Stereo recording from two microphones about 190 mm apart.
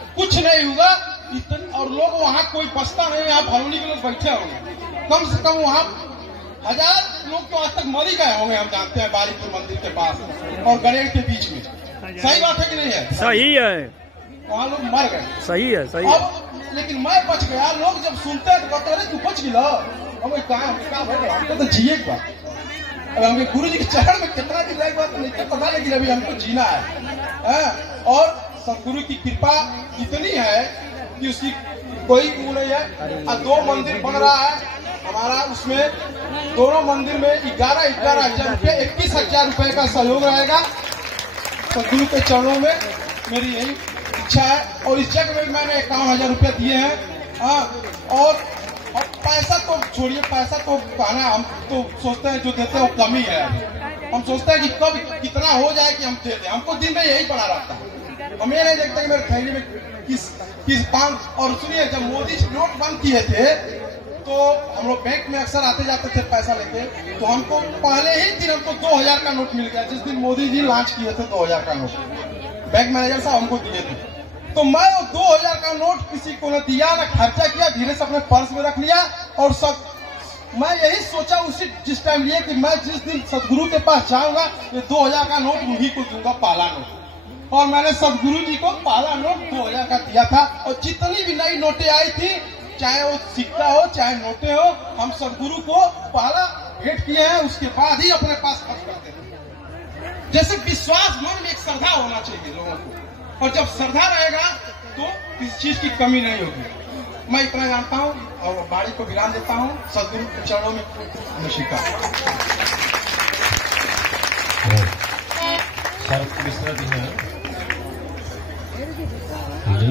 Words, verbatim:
कुछ नहीं होगा इतने, और लोग वहाँ कोई बसता नहीं, यहाँ भरौली के लोग बैठे होंगे, कम से कम वहाँ हजार लोग तो आज तक मर ही गए होंगे, हम जानते हैं, बारीपुर मंदिर के पास और गणेश के बीच में। सही बात है कि नहीं है? सही है, वहाँ लोग मर गए। सही है, सही है। अब लेकिन मैं बच गया। लोग जब सुनते हैं तो कहते हैं तू बच गिला, हम हमको तो जिए एक बात। अब हमें गुरु जी के चरण में कितना दिन लगे बात नहीं पता, लेकिन अभी हमको जीना है। और सदगुरु की कृपा इतनी है कि उसकी कोई वो नहीं है। दो मंदिर बन रहा है हमारा, उसमें दोनों मंदिर में ग्यारह ग्यारह हजार रुपये इक्कीस हजार रुपये का सहयोग रहेगा सदगुरु के चरणों में। मेरी यही इच्छा है। और इस जगह में मैंने इक्यावन हजार रुपया दिए हैं। हाँ, और अब पैसा तो छोड़िए, पैसा तो कहना हम तो सोचते हैं जो देते हैं वो कमी है। हम सोचते हैं कि कब कितना हो जाए कि हम दे दें। हमको दिन में यही पड़ा रहता है। हम ये नहीं देखते कि मेरे थैली में किस किस पाँच। और सुनिए, जब मोदी नोट बंद किए थे तो हम लोग बैंक में अक्सर आते जाते थे पैसा लेके, तो हमको पहले ही दिन हमको दो हजार का नोट मिल गया। जिस दिन मोदी जी लॉन्च किए थे दो हजार का नोट, बैंक मैनेजर साहब हमको दिए थे। तो मैं वो दो हजार का नोट किसी को न दिया, न खर्चा किया, धीरे से अपने पर्स में रख लिया। और सब मैं यही सोचा उसी जिस टाइम लिए कि मैं जिस दिन सदगुरु के पास जाऊंगा ये दो हजार का नोट उन्हीं को दूंगा, पहला नोट। और मैंने सदगुरु जी को पहला नोट दो हजार का दिया था। और जितनी भी नई नोटें आई थी, चाहे वो सिक्का हो चाहे नोटें हो, हम सदगुरु को पहला भेंट किए हैं, उसके बाद ही अपने पास खर्च करते हैं। जैसे विश्वास, मन में एक श्रद्धा होना चाहिए लोगों को, और जब श्रद्धा रहेगा तो किसी चीज की कमी नहीं होगी। मैं इतना जानता हूँ और बाड़ी को विराम देता हूँ। सदगुरु के चरणों में नमस्कार। शरद मिश्रा जी हैं।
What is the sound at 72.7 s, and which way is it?
Speech, 15° right (ahead or behind).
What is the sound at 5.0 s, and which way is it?
Speech, 35° right (ahead or behind).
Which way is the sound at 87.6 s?
Centre (ahead or behind).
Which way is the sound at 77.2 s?
20° right (ahead or behind).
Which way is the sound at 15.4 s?
15° right (ahead or behind).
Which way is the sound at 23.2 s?
15° right (ahead or behind).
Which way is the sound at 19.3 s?
Centre (ahead or behind).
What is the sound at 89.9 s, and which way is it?
Speech, 35° right (ahead or behind).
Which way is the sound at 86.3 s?
35° right (ahead or behind).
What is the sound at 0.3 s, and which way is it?
Speech, 35° right (ahead or behind).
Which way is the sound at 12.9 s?
10° right (ahead or behind).